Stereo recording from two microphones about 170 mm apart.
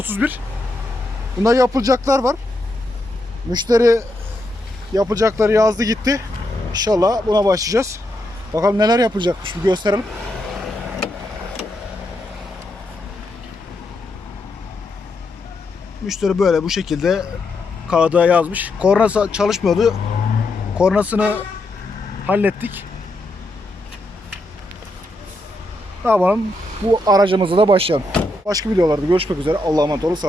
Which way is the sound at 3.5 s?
20° right (ahead or behind).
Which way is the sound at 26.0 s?
10° right (ahead or behind).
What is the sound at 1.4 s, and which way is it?
Speech, 20° right (ahead or behind).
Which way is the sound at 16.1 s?
Centre (ahead or behind).